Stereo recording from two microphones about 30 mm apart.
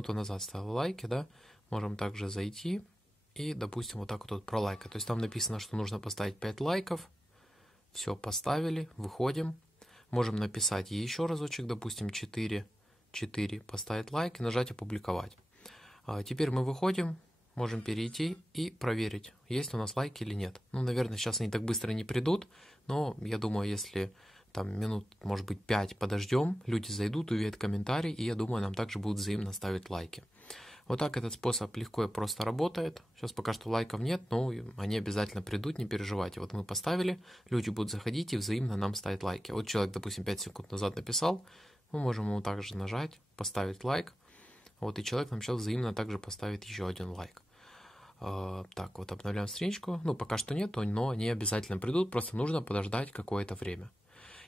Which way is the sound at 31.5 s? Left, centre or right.
Centre.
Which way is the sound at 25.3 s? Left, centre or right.
Centre.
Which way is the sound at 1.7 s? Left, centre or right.
Left.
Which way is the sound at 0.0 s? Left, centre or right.
Centre.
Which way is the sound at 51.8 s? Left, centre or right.
Left.